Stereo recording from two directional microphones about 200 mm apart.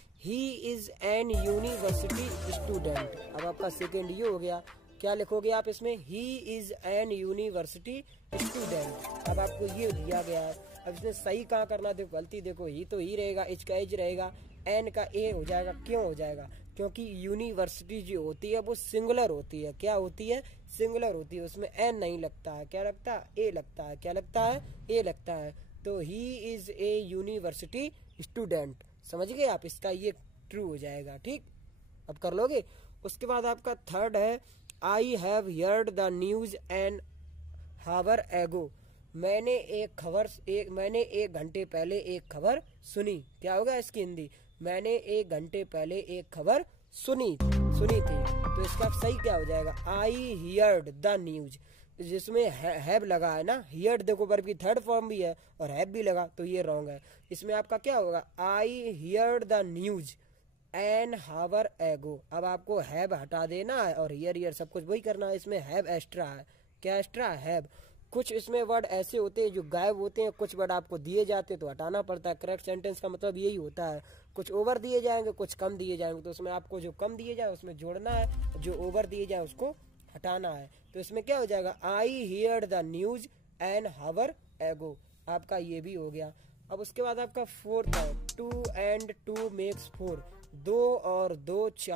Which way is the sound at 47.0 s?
25° right (ahead or behind).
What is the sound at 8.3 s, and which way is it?
Speech, centre (ahead or behind).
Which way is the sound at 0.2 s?
30° right (ahead or behind).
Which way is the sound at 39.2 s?
35° right (ahead or behind).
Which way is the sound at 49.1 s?
40° right (ahead or behind).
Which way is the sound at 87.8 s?
Centre (ahead or behind).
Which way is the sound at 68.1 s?
30° right (ahead or behind).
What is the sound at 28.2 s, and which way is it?
A woman's voice, 20° right (ahead or behind).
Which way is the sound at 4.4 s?
20° right (ahead or behind).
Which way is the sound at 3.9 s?
15° right (ahead or behind).